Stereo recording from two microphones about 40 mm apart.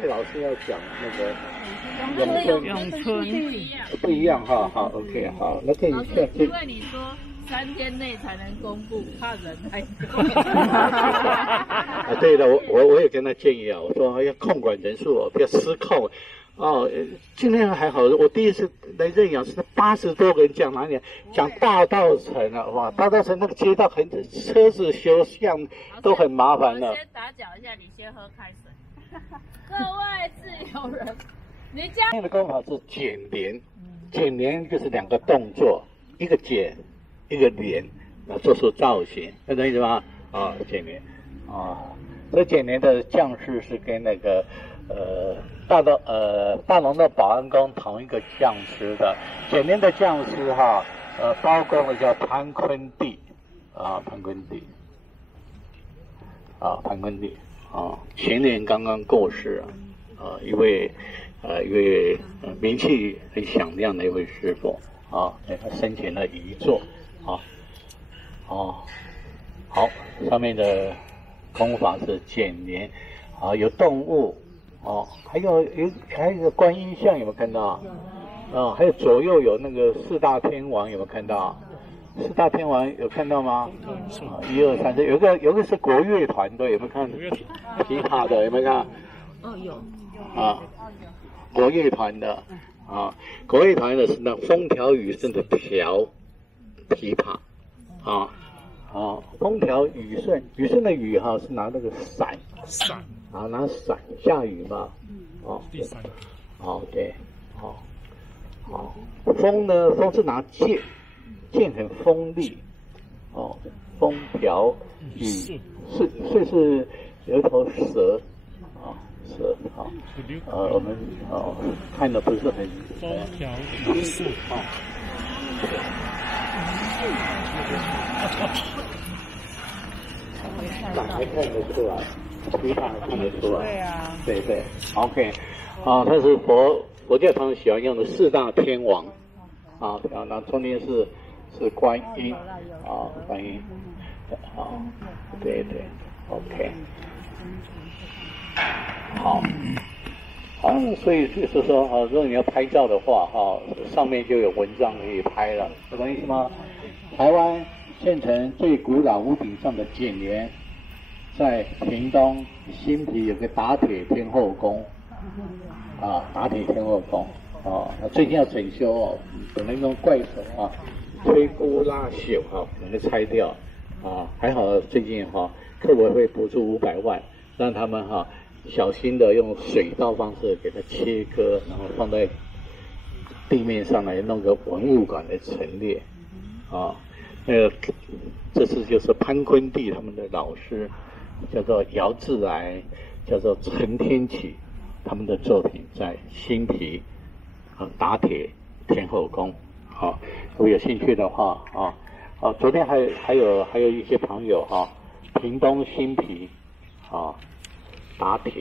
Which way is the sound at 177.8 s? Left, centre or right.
Centre.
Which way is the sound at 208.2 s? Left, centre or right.
Right.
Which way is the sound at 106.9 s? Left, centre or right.
Right.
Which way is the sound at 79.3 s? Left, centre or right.
Right.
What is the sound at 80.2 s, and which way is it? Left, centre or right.
A man's voice, right.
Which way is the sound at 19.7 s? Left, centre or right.
Centre.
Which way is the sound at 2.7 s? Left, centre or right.
Left.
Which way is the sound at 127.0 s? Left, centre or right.
Left.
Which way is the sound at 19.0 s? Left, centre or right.
Centre.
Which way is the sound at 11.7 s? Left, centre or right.
Left.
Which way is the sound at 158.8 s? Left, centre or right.
Centre.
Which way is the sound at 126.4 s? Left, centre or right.
Left.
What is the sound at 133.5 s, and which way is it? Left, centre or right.
Speech, left.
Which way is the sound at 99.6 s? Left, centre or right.
Centre.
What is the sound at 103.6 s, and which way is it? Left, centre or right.
Speech, centre.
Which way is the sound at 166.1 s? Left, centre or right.
Centre.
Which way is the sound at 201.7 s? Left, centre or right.
Centre.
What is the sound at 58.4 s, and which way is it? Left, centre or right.
A man's voice, left.